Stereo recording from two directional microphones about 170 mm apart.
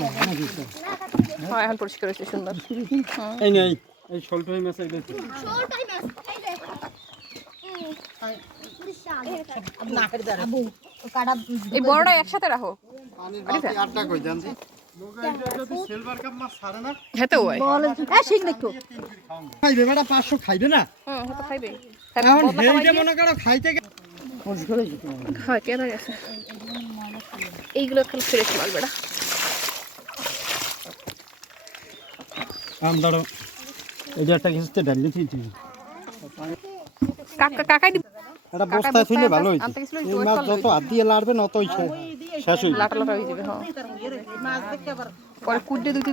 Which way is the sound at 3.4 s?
35° left (ahead or behind).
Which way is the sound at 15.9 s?
5° left (ahead or behind).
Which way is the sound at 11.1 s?
20° left (ahead or behind).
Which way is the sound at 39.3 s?
40° left (ahead or behind).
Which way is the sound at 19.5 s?
60° left (ahead or behind).